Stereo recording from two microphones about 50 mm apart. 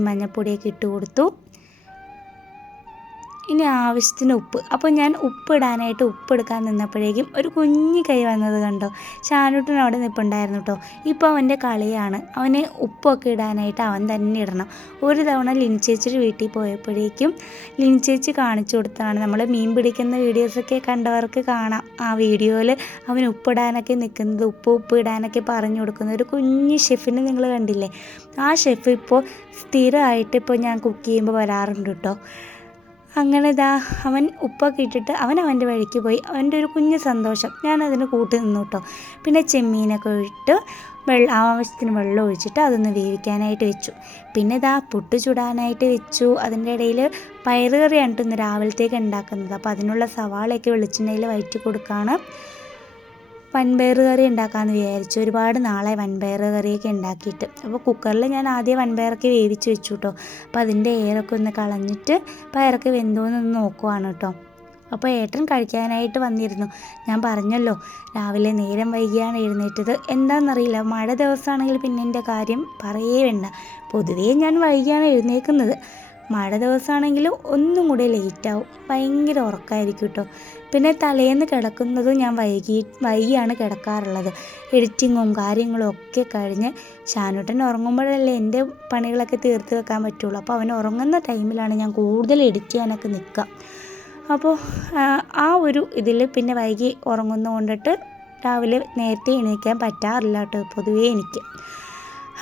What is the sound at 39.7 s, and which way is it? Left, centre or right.
Speech, left.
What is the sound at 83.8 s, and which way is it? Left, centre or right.
A woman's voice, left.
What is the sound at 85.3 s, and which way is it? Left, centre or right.
A woman's voice, left.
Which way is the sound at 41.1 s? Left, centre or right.
Left.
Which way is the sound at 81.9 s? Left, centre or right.
Left.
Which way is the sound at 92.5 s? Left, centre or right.
Left.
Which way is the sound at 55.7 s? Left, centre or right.
Left.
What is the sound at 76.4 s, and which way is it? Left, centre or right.
A woman's voice, left.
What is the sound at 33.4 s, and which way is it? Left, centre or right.
A woman's voice, left.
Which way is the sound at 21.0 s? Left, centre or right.
Left.